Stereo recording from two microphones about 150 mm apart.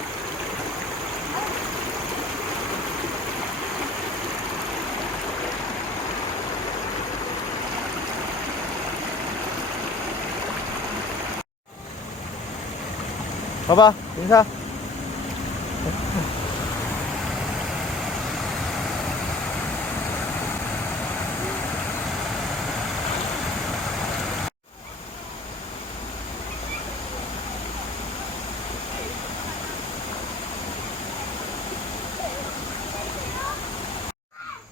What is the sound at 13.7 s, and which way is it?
Speech, 30° left (ahead or behind).